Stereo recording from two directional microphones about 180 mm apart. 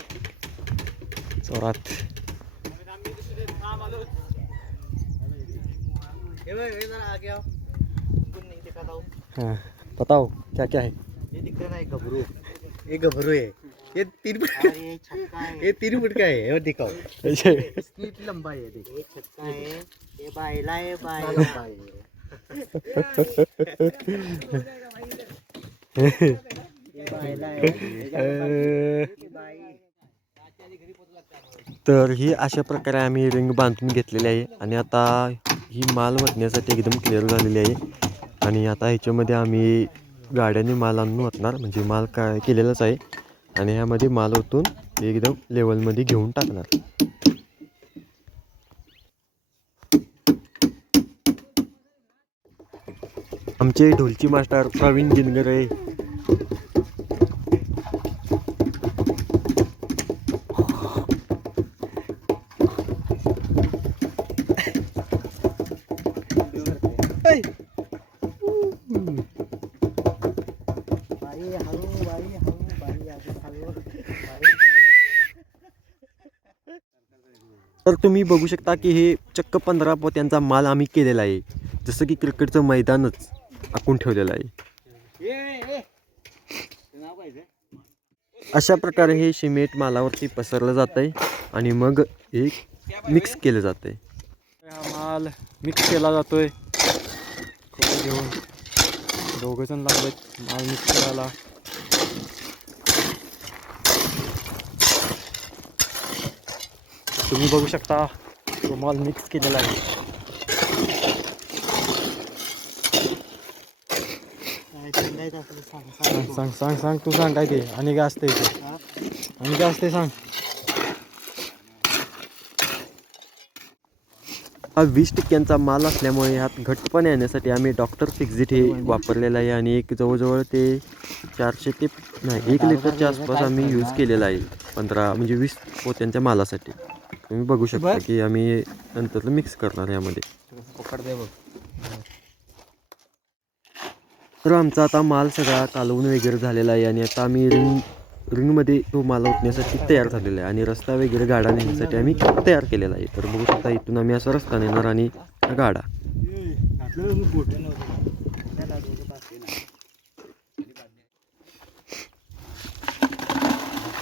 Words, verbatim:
जोरात हाँ बताओ क्या क्या है? ये दिख रहा है गबरू, ये गबरू है, ये तीन फुट ये तीन फुट का है और दिखाओ इसकी लंबाई है, देखो ये छक्का है, ये बायला है, बायला ये बायला है। तर ही अशा प्रकारे आम्ही रिंग बांधून घेतलेली आहे आणि आता ही माल वतण्यासाठी एकदम क्लिअर झालेली आहे आणि आता ह्याच्यामध्ये आम्ही गाड्याने माल आणून ओतणार, म्हणजे माल काय केलेलाच आहे आणि ह्यामध्ये माल ओतून एकदम लेवलमध्ये घेऊन टाकणार। आमचे ढोलची मास्टर प्रवीण जिनगर आहे। तर तुम्ही बघू शकता की हे चक्क पंधरा पोत्यांचा माल आम्ही केलेला आहे, जसं की क्रिकेटचं मैदानच आखून ठेवलेलं आहे। अशा प्रकारे हे सिमेंट मालावरती पसरलं जात आहे आणि मग हे मिक्स केलं जात आहे। हा माल मिक्स केला जातोय, खोबरं घेऊन दोघं जण लागलेत माल मिक्स करायला। तुम्ही बघू शकता तो माल मिक्स केलेला आहे। सांग सांग सांग तू सांग काय ते आणि काय असते आणि काय असते सांग। हा वीस टक्क्यांचा माल असल्यामुळे ह्यात घट्टपणा येण्यासाठी आम्ही डॉक्टर फिक्झिट हे वापरलेलं आहे आणि एक जवळजवळ ते चारशे ते नाही एक लिटरच्या आसपास आम्ही यूज केलेला आहे पंधरा म्हणजे वीस पोत्यांच्या मालासाठी। तुम्ही बघू शकता की आम्ही नंतर मिक्स करणार यामध्ये। तर आमचा आता माल सगळा कालवून वगैरे झालेला आहे आणि आता आम्ही रिंग रिंगमध्ये तो माल ओतण्यासाठी तयार झालेला आहे आणि रस्ता वगैरे गाडा नेण्यासाठी आम्ही तयार केलेला आहे। तर बघू शकता इथून आम्ही असा रस्ता नेणार आणि गाडा।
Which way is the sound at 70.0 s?
10° left (ahead or behind).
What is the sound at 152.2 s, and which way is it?
Speech, 20° right (ahead or behind).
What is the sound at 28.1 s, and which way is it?
Speech, centre (ahead or behind).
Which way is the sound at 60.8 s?
15° right (ahead or behind).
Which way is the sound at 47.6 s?
30° left (ahead or behind).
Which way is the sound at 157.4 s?
35° right (ahead or behind).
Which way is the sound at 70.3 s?
15° left (ahead or behind).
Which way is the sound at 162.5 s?
25° left (ahead or behind).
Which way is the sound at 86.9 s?
55° left (ahead or behind).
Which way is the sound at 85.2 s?
60° right (ahead or behind).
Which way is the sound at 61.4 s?
5° left (ahead or behind).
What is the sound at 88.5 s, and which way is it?
Speech, 15° right (ahead or behind).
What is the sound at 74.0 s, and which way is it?
Whistling, 60° right (ahead or behind).